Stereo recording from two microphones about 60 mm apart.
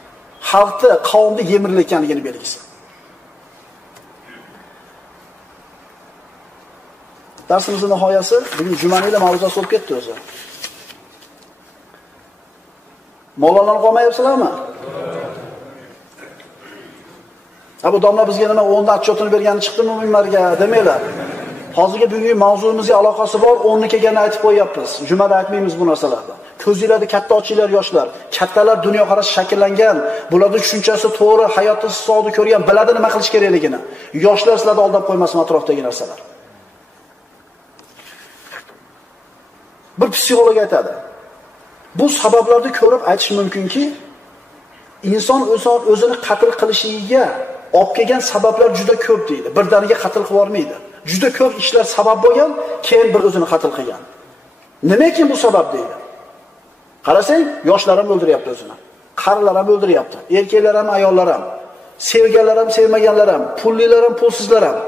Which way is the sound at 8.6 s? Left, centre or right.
Left.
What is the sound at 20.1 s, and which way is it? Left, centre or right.
A man's voice, left.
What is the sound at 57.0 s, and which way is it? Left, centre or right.
A man's voice, left.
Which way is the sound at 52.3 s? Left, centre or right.
Left.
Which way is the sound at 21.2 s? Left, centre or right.
Centre.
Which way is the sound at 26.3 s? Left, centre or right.
Left.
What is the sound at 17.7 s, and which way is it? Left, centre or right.
A man's voice, left.